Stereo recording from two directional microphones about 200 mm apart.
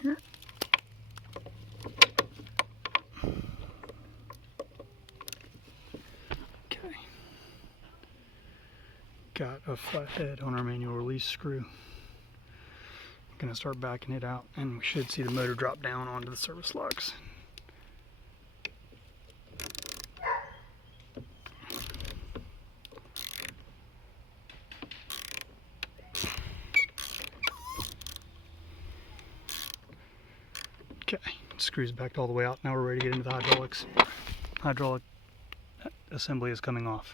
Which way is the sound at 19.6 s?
15° right (ahead or behind).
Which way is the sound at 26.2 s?
10° right (ahead or behind).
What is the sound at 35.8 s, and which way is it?
Speech, centre (ahead or behind).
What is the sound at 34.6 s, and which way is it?
Speech, 10° left (ahead or behind).